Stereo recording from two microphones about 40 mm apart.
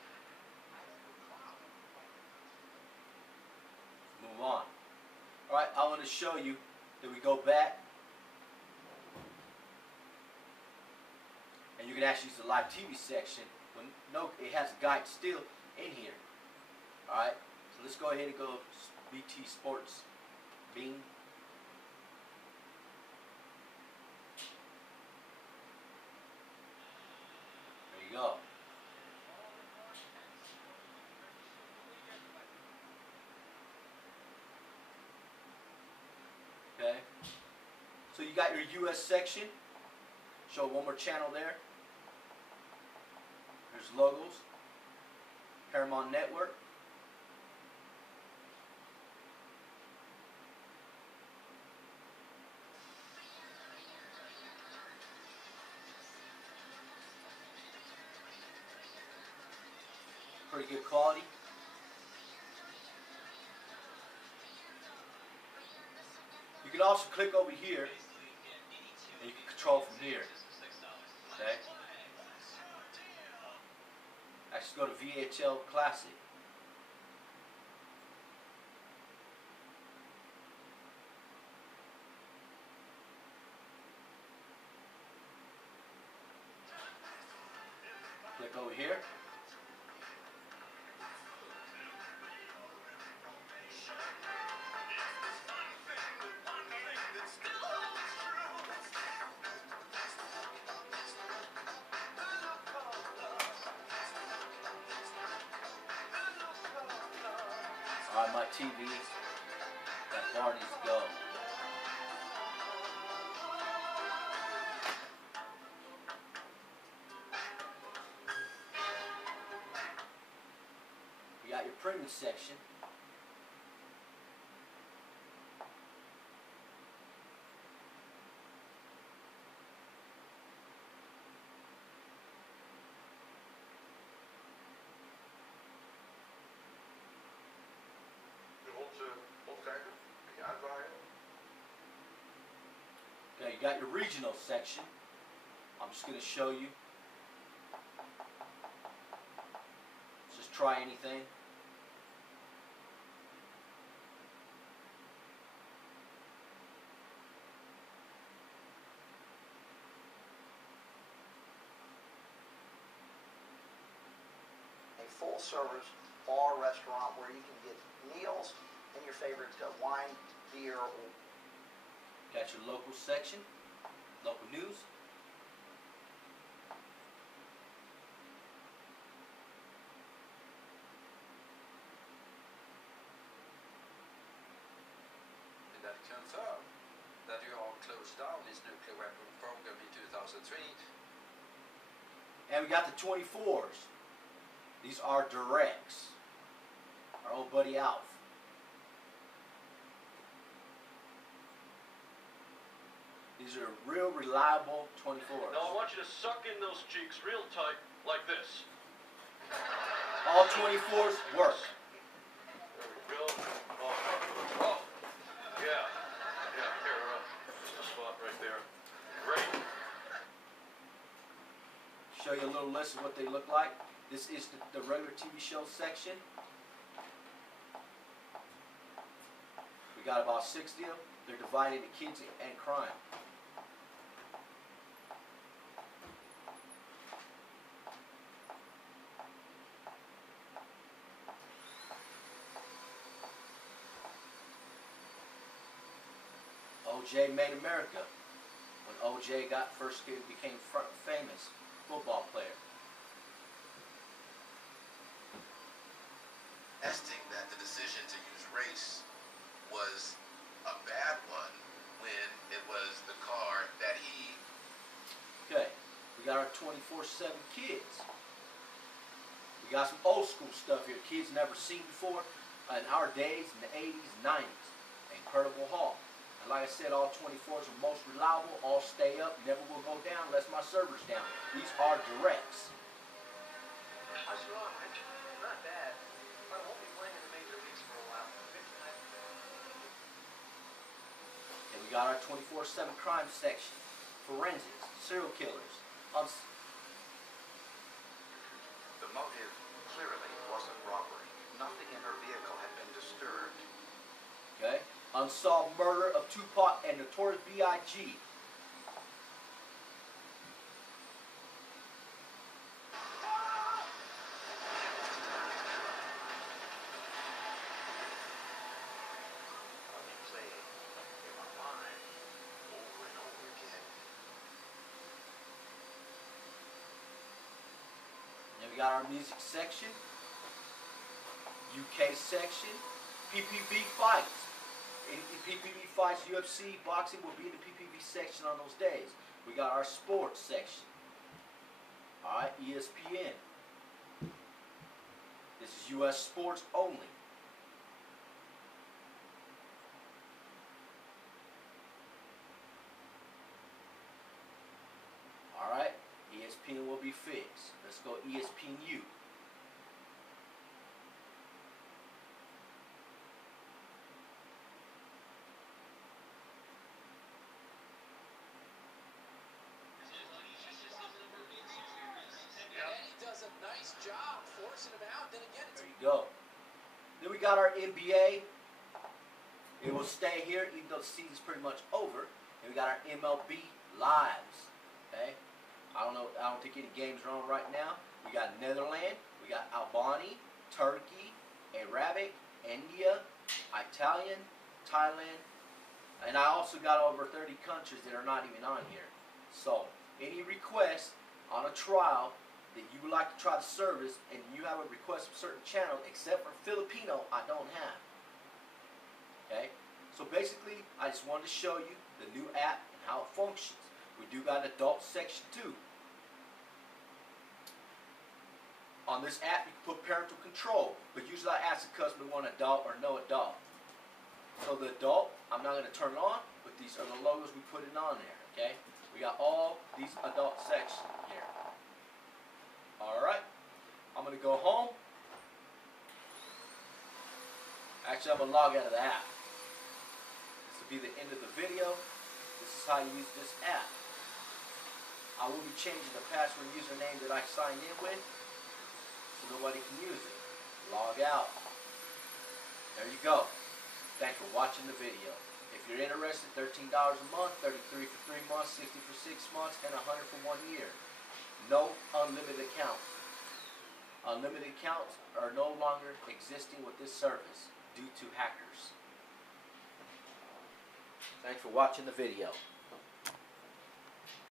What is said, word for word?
Move on. Alright, I want to show you that we go back and you can actually use the live T V section. When, no, it has a guide still in here. Alright, so let's go ahead and go B T Sports Bing. There you go. Okay, so you got your U S section. Show one more channel there. There's logos. Paramount Network. Pretty good quality. You can also click over here and you can control from here. Okay? Actually go to V H L Classic. Click over here. On my T V, that bar needs to go. You got your premium section. Okay, you got your regional section. I'm just going to show you. Just try anything. A full service bar restaurant where you can get meals and your favorite uh, wine, beer. Got your local section, local news. That confirmed that you all closed down this nuclear weapon program in two thousand three. And we got the twenty-fours. These are directs. Our old buddy Alf. These are real reliable twenty-fours. Now I want you to suck in those cheeks real tight, like this. All twenty-fours work. There we go. Oh, oh. yeah, yeah. Here, uh, just a spot right there. Great. Show you a little list of what they look like. This is the, the regular T V show section. We got about sixty of them. They're divided into kids and crime. O J made America. When O J got first became famous football player. Suggesting that the decision to use race was a bad one when it was the car that he... Okay, we got our twenty-four seven kids. We got some old school stuff here kids never seen before in our days, in the eighties, nineties. Incredible Hulk. And like I said, all twenty-fours are most reliable, all stay up, never will go down unless my server's down. These are directs. How's it going, Rich? Not bad. But I won't be playing in the major leagues for a while. And we got our twenty-four seven crime section. Forensics, serial killers. Um, the motive clearly wasn't robbery. Nothing in her vehicle had been disturbed. Okay. Unsolved murder of Tupac and Notorious B I G Then we got our music section, U K section, P P V fights. In P P V fights, U F C, boxing will be in the P P V section on those days. We got our sports section. Alright, E S P N. This is U S sports only. Alright, E S P N will be fixed. Let's go E S P N U. Job forcing him out. Then again, it's there you go. Then we got our N B A. It will stay here even though the season's pretty much over. And we got our M L B lives. Okay. I don't know. I don't think any games are on right now. We got Netherlands. We got Albania, Turkey, Arabic, India, Italian, Thailand, and I also got over thirty countries that are not even on here. So any requests on a trial that you would like to try the service and you have a request from certain channels, except for Filipino, I don't have. Okay? So basically, I just wanted to show you the new app and how it functions. We do got an adult section too. On this app, you can put parental control, but usually I ask the customer want adult or no adult. So the adult, I'm not going to turn it on, but these are the logos we put it on there. Okay? We got all these adult sections here. Alright, I'm going to go home. Actually, I'm going to log out of the app. This will be the end of the video. This is how you use this app. I will be changing the password and username that I signed in with so nobody can use it. Log out. There you go. Thanks for watching the video. If you're interested, thirteen dollars a month, thirty-three dollars for three months, sixty dollars for six months, and one hundred dollars for one year. No unlimited accounts. Unlimited accounts are no longer existing with this service due to hackers. Thanks for watching the video.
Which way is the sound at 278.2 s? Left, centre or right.
Centre.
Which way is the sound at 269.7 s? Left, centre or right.
Centre.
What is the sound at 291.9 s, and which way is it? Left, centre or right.
Speech, right.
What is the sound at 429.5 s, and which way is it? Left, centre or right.
Speech, centre.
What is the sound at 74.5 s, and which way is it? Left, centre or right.
Speech, centre.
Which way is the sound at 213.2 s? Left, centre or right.
Left.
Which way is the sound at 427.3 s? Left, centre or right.
Centre.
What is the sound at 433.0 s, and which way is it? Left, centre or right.
Speech, centre.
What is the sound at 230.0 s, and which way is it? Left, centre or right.
Speech, centre.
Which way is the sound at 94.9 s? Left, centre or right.
Centre.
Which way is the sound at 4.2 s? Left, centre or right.
Centre.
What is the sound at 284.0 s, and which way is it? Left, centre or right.
Television, centre.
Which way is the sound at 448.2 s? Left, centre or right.
Left.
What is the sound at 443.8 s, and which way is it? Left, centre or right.
Vacuum cleaner, left.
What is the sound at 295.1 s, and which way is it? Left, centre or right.
Speech, centre.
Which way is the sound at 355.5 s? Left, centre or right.
Centre.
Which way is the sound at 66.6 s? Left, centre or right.
Centre.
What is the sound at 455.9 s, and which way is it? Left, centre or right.
A man's voice, right.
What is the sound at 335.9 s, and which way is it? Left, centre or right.
Speech, centre.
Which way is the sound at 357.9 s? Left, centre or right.
Centre.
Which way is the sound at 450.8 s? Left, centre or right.
Left.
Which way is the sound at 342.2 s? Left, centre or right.
Centre.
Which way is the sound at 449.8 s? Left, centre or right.
Left.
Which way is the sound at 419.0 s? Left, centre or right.
Centre.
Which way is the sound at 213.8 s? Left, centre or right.
Left.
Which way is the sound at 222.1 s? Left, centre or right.
Centre.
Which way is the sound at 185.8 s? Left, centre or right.
Centre.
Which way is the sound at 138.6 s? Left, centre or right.
Centre.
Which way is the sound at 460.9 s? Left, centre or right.
Left.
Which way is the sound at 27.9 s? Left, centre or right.
Centre.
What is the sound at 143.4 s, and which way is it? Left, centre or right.
A man's voice, centre.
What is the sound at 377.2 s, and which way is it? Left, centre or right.
A man's voice, centre.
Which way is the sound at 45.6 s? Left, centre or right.
Centre.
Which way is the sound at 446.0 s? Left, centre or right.
Left.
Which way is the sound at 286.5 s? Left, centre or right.
Centre.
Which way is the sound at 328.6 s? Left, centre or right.
Centre.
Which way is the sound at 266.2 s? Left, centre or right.
Centre.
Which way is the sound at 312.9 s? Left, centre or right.
Centre.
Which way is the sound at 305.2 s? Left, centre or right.
Centre.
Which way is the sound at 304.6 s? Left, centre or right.
Centre.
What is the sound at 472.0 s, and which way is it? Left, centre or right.
Speech, right.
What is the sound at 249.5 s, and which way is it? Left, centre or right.
Speech, right.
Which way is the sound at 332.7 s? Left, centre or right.
Left.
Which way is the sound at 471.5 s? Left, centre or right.
Right.